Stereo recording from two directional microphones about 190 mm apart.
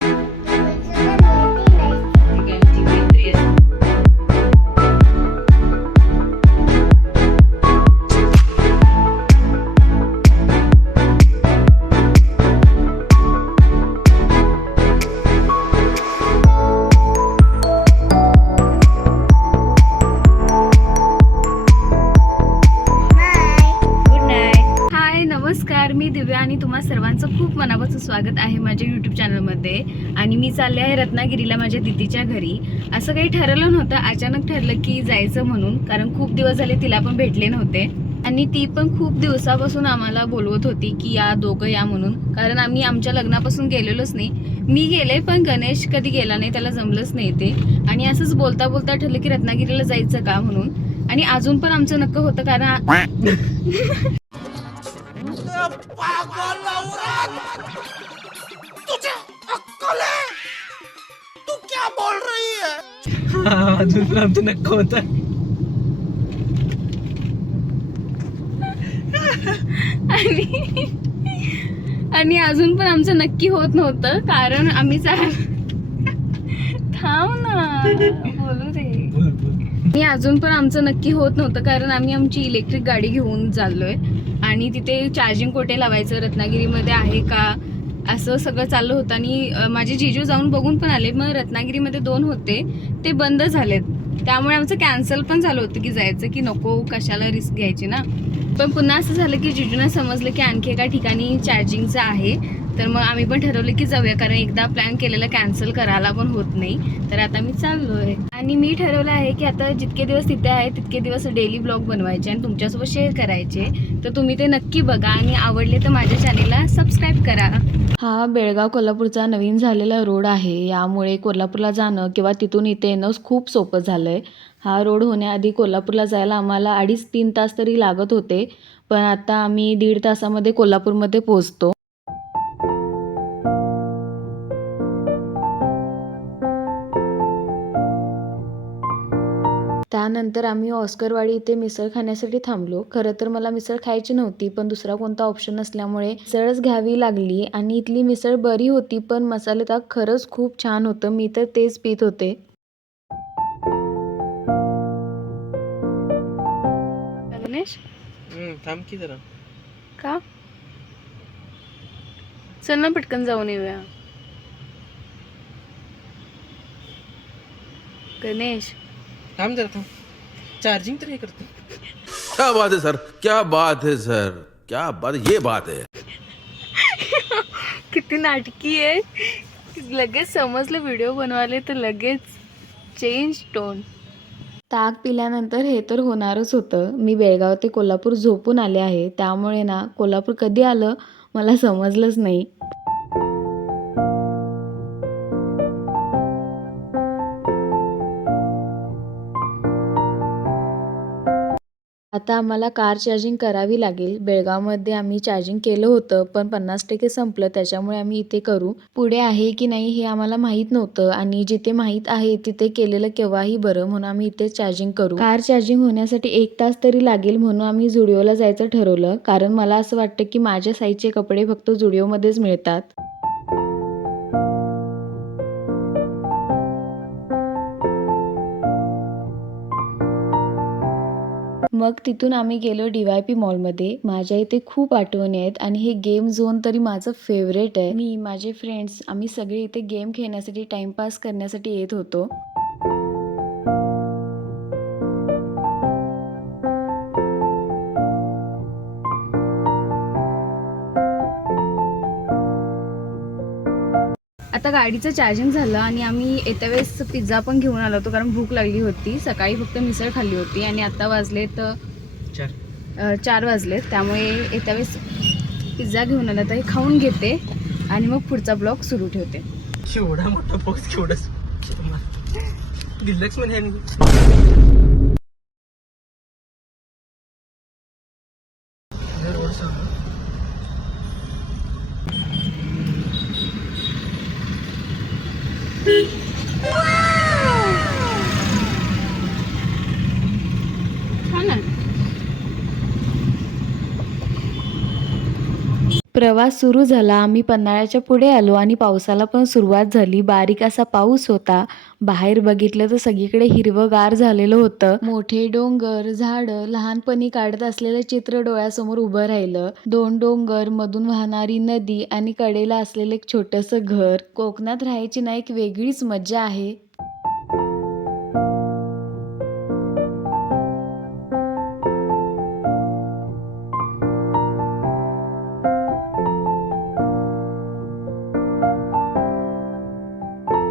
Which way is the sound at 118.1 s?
25° right (ahead or behind).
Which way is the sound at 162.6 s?
5° left (ahead or behind).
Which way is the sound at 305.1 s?
25° right (ahead or behind).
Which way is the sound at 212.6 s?
20° right (ahead or behind).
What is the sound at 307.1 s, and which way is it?
Speech, 25° right (ahead or behind).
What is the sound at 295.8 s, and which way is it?
A woman's voice, 50° right (ahead or behind).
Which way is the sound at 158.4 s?
Centre (ahead or behind).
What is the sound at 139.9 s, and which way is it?
A woman's voice, 20° right (ahead or behind).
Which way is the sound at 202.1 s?
25° right (ahead or behind).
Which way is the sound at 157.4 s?
5° right (ahead or behind).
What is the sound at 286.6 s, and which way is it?
Cat, centre (ahead or behind).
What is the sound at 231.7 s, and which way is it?
A woman's voice, 30° right (ahead or behind).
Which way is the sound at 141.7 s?
20° right (ahead or behind).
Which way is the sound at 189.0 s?
25° right (ahead or behind).